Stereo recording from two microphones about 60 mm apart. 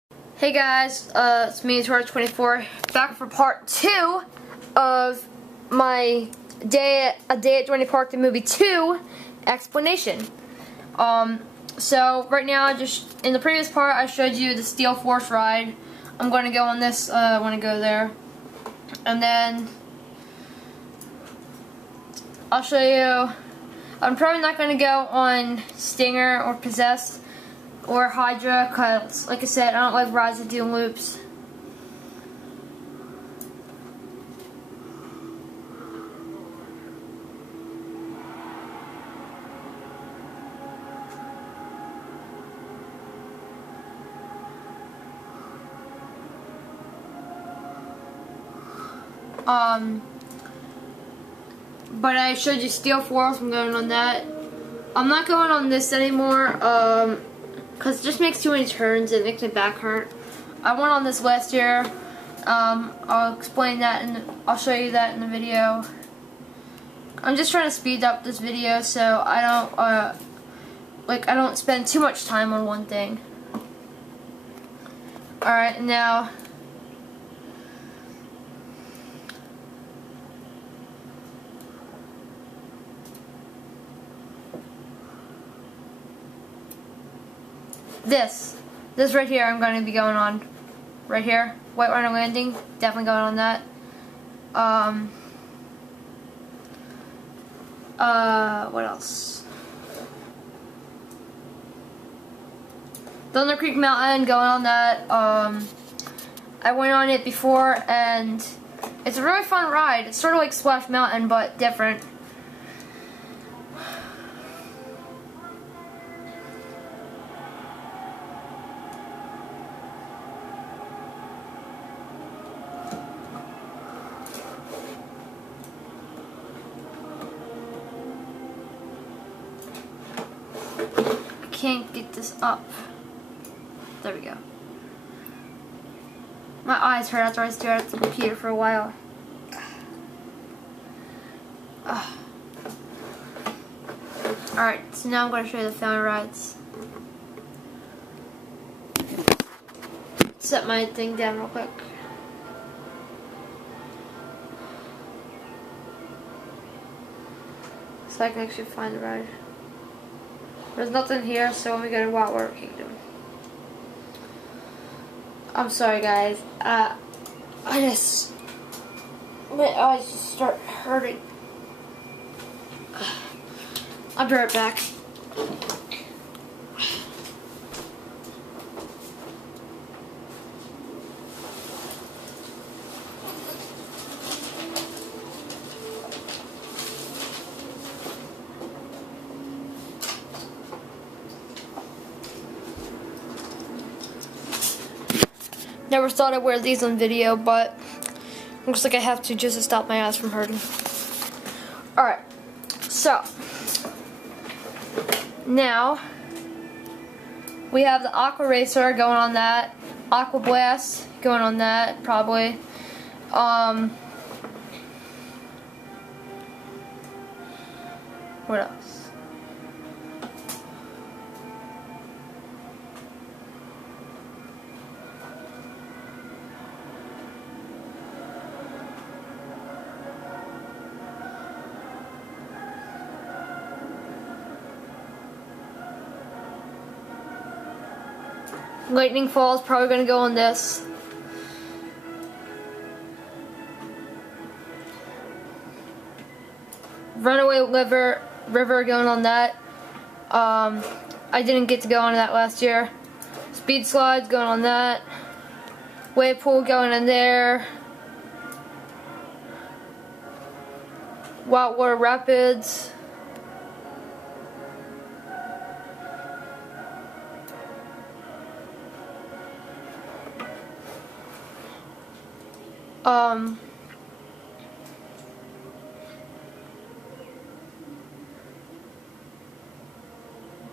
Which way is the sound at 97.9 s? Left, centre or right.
Centre.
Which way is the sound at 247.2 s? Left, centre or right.
Centre.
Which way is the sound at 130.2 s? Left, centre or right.
Left.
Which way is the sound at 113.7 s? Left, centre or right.
Right.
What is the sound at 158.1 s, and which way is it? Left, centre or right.
A woman's voice, centre.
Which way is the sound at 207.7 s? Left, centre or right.
Centre.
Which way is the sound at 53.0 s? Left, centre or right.
Centre.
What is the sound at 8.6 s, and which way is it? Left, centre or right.
Speech, centre.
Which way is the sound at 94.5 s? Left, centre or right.
Centre.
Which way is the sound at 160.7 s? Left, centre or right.
Left.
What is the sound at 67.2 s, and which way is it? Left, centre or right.
A woman's voice, centre.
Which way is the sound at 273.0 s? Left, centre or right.
Centre.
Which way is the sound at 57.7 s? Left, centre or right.
Centre.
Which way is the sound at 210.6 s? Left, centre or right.
Centre.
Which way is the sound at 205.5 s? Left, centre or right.
Centre.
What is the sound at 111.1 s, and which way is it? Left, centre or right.
A woman's voice, centre.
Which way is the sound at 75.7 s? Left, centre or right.
Centre.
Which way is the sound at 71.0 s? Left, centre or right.
Centre.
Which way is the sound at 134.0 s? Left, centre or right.
Centre.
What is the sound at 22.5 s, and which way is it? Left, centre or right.
Speech, centre.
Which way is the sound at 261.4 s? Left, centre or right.
Centre.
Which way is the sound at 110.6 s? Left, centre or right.
Centre.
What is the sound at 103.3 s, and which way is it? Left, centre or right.
A woman's voice, centre.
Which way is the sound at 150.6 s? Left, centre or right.
Centre.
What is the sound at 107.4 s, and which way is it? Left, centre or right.
A woman's voice, centre.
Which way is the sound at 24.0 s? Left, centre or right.
Centre.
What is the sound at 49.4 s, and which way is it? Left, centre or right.
Speech, centre.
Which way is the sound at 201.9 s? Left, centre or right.
Centre.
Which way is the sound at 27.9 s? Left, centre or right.
Right.